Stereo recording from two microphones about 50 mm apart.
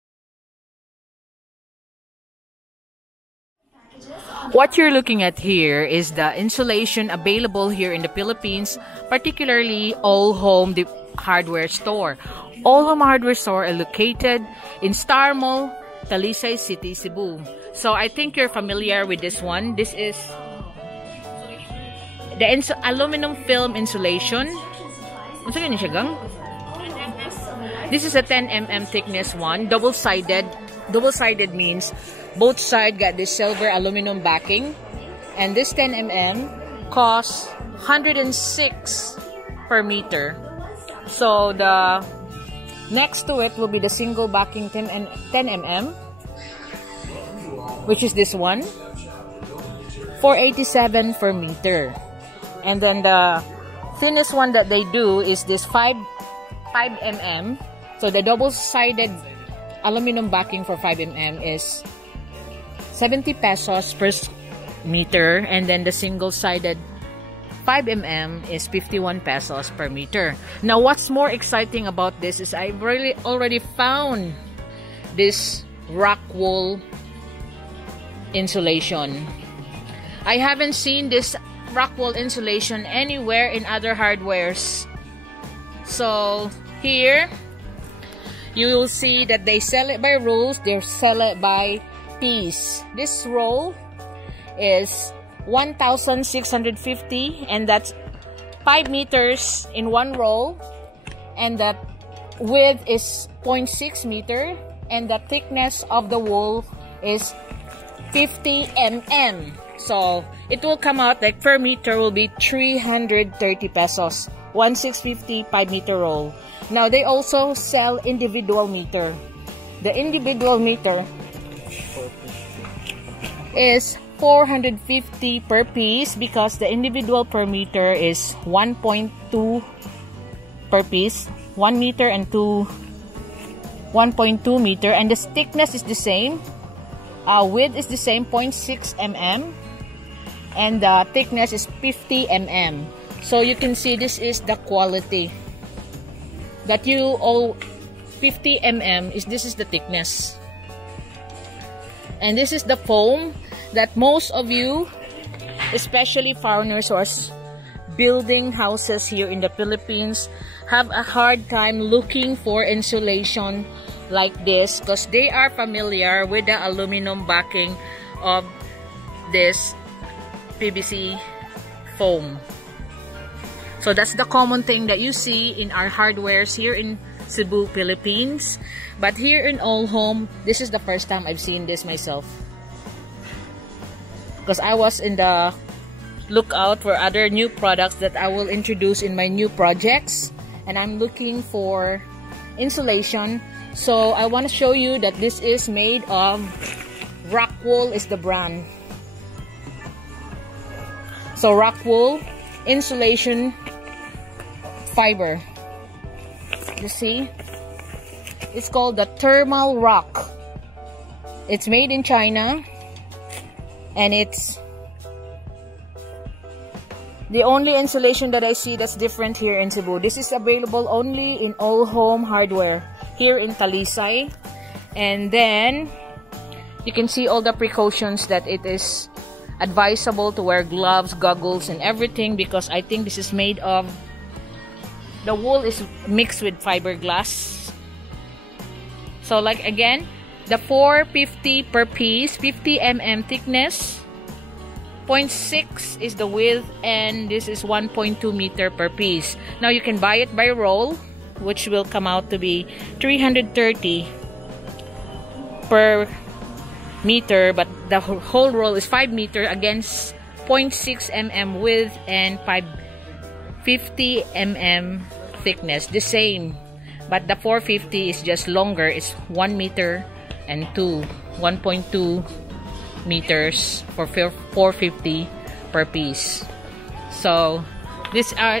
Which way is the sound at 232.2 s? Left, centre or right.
Centre.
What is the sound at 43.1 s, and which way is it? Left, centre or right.
Speech, right.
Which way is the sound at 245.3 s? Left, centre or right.
Centre.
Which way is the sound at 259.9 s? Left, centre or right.
Right.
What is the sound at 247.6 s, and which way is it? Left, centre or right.
Speech, centre.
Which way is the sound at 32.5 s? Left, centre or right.
Right.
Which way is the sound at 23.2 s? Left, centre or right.
Right.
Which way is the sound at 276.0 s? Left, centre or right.
Centre.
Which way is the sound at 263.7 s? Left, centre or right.
Centre.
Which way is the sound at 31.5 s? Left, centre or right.
Right.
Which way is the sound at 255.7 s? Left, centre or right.
Centre.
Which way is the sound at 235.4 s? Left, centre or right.
Centre.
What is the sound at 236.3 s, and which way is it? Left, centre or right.
Speech, centre.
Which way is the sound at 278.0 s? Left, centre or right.
Centre.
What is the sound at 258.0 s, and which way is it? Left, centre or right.
Speech, right.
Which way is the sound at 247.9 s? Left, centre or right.
Right.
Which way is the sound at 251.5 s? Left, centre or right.
Centre.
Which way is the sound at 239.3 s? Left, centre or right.
Centre.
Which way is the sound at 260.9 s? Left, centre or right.
Centre.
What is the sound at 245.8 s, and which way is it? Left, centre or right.
Speech, centre.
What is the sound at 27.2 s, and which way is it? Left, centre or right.
A woman's voice, right.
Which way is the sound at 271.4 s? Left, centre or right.
Right.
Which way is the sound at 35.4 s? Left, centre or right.
Right.